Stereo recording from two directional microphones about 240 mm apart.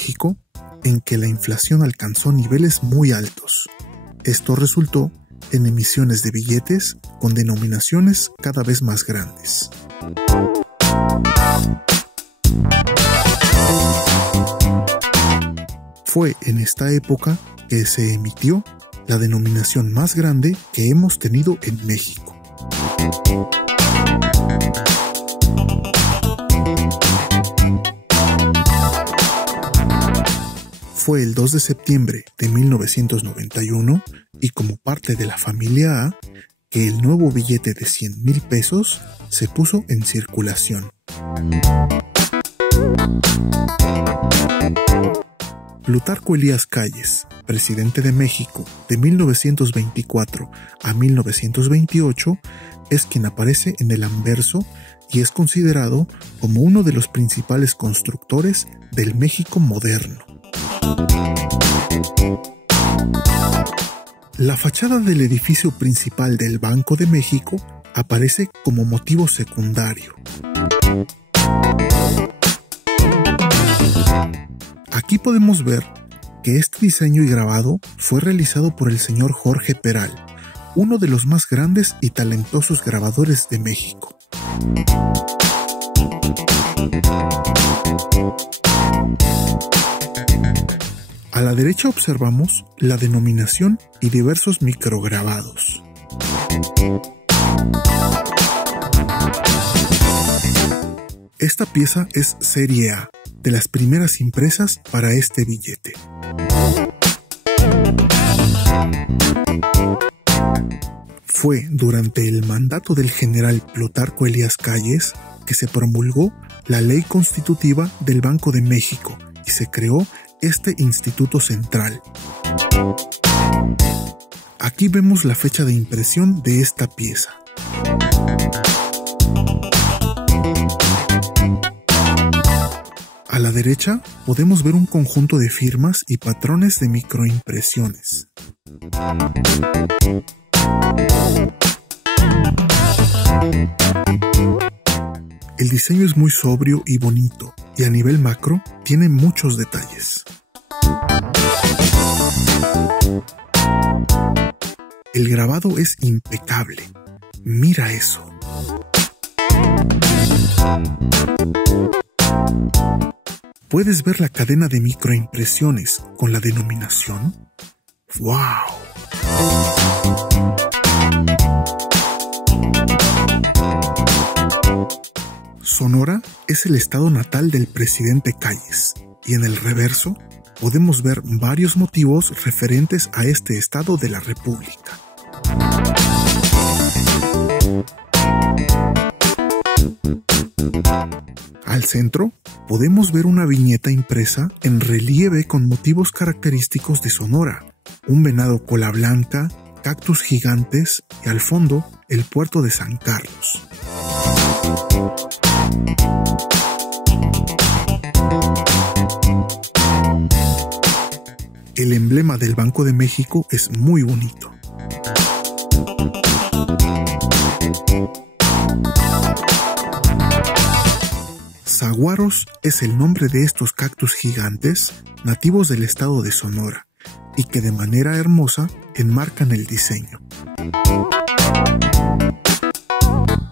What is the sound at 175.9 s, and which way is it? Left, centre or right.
Speech, centre.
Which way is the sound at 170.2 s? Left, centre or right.
Centre.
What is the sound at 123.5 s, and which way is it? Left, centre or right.
Music, centre.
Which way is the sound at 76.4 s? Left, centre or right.
Right.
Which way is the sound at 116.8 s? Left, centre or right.
Centre.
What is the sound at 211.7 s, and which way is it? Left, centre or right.
Speech, centre.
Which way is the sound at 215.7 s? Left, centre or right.
Centre.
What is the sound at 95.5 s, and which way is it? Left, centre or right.
Speech, centre.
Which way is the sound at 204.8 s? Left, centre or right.
Centre.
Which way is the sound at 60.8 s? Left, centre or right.
Centre.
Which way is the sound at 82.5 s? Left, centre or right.
Right.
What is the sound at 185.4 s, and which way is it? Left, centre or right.
Music, centre.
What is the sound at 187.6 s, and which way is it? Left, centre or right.
Music, centre.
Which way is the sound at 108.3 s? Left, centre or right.
Centre.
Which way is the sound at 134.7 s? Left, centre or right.
Right.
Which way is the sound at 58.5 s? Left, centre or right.
Centre.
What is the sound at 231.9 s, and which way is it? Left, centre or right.
Music, centre.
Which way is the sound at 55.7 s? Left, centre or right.
Right.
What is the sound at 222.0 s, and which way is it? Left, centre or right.
Speech, centre.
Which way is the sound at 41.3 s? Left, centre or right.
Centre.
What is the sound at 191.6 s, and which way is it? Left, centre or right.
Speech, centre.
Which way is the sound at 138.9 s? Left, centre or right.
Centre.